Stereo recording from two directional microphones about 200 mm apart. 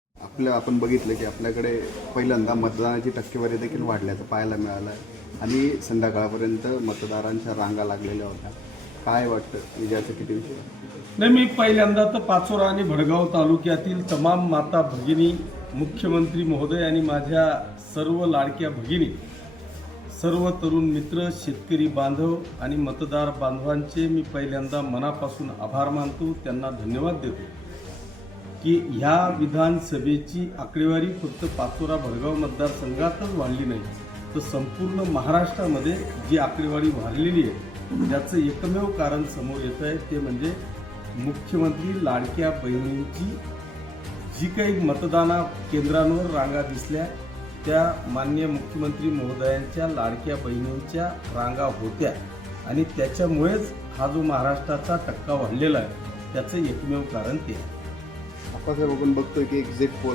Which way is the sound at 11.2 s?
5° right (ahead or behind).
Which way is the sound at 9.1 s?
35° left (ahead or behind).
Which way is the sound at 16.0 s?
Centre (ahead or behind).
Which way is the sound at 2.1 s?
35° left (ahead or behind).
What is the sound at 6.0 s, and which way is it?
A man's voice, 40° left (ahead or behind).